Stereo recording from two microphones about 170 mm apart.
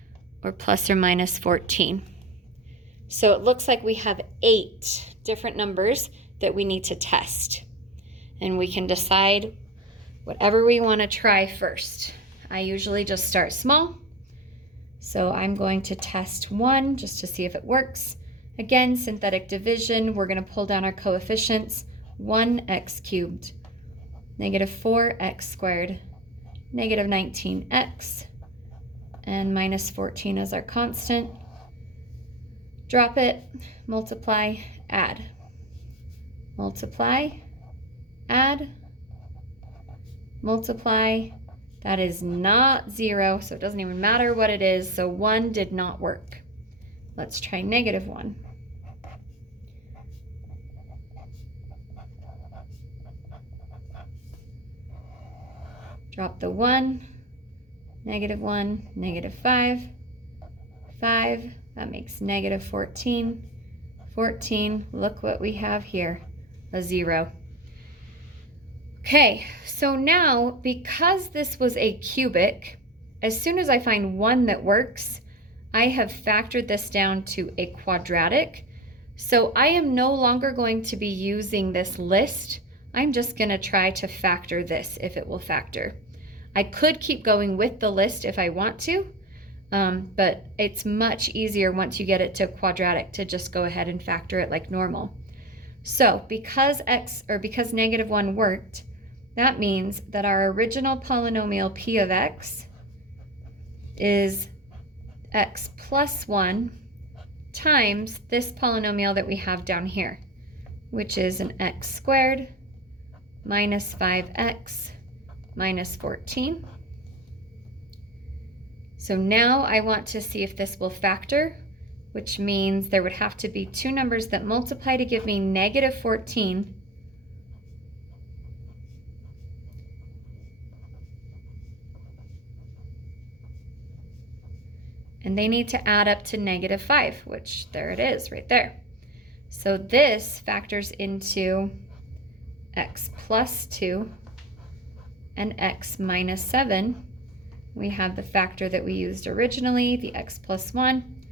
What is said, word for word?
or plus or minus fourteen. So it looks like we have eight different numbers that we need to test. And we can decide whatever we want to try first. I usually just start small. So I'm going to test one just to see if it works. Again, synthetic division, we're going to pull down our coefficients. one x cubed, negative four x squared, negative nineteen x, and minus fourteen is our constant. Drop it, multiply, add. Multiply, add, multiply. That is not zero, so it doesn't even matter what it is, so one did not work. Let's try negative one. Drop the one, negative one, negative five, five, that makes negative fourteen, fourteen, look what we have here, a zero. Okay, so now because this was a cubic, as soon as I find one that works, I have factored this down to a quadratic. So I am no longer going to be using this list. I'm just going to try to factor this if it will factor. I could keep going with the list if I want to, um, but it's much easier once you get it to quadratic to just go ahead and factor it like normal. So because x or because negative one worked, that means that our original polynomial p of x is x plus one times this polynomial that we have down here, which is an x squared minus five x minus fourteen. So now I want to see if this will factor, which means there would have to be two numbers that multiply to give me negative fourteen. And they need to add up to negative five, which there it is right there. So this factors into x plus two and x minus seven. We have the factor that we used originally, the x plus one.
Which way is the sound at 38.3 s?
55° right (ahead or behind).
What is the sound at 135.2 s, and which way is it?
A woman's voice, 60° right (ahead or behind).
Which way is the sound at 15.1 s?
45° right (ahead or behind).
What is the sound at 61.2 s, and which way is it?
Speech, 50° right (ahead or behind).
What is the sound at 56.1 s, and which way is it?
Speech, 45° right (ahead or behind).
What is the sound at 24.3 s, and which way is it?
Speech, 50° right (ahead or behind).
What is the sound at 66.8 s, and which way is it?
A woman's voice, 60° right (ahead or behind).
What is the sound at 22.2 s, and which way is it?
Speech, 50° right (ahead or behind).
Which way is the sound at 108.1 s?
65° right (ahead or behind).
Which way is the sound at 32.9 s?
45° right (ahead or behind).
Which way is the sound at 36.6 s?
55° right (ahead or behind).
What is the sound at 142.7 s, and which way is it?
A woman's voice, 60° right (ahead or behind).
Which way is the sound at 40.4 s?
55° right (ahead or behind).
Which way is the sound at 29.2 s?
50° right (ahead or behind).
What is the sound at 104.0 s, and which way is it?
A woman's voice, 60° right (ahead or behind).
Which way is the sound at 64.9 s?
50° right (ahead or behind).